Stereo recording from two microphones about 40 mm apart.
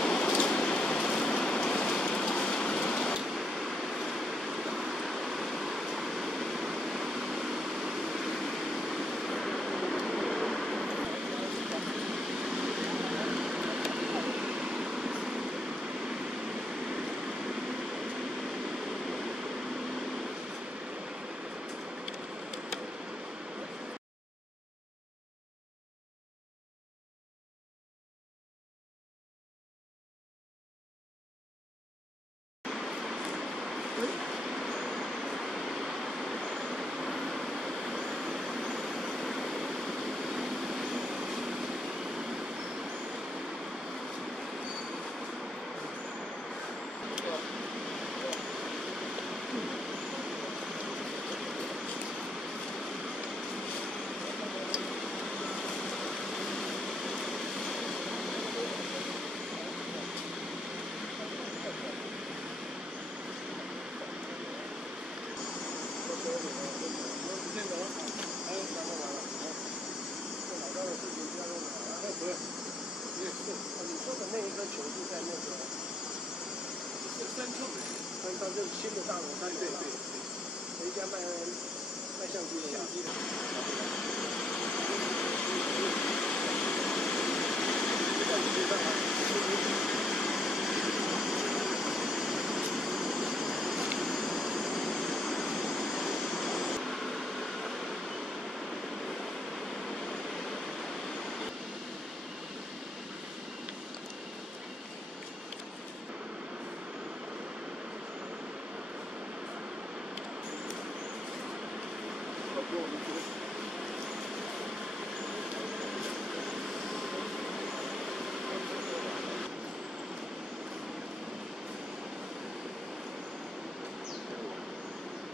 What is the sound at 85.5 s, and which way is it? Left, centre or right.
Vehicle, left.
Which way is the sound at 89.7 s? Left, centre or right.
Centre.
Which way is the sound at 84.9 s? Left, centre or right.
Left.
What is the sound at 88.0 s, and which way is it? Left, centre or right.
Vehicle, left.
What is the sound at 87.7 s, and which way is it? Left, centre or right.
Vehicle, centre.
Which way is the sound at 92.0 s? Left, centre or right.
Centre.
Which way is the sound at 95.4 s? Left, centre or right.
Centre.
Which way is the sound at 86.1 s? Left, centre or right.
Left.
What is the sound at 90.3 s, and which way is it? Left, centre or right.
Vehicle, centre.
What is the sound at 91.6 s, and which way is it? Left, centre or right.
Jet engine, centre.